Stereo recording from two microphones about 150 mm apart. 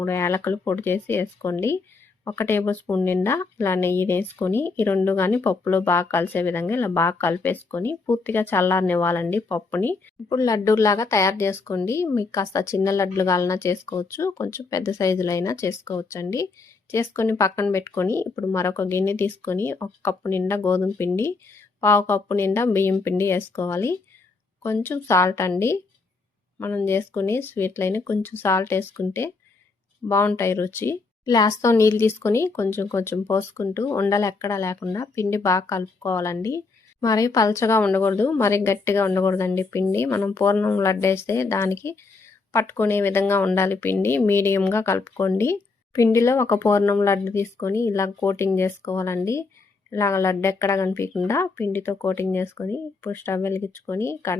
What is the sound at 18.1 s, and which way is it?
A woman's voice, 15° left (ahead or behind).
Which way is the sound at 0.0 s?
15° left (ahead or behind).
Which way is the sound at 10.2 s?
25° left (ahead or behind).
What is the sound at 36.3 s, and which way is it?
A woman's voice, 20° left (ahead or behind).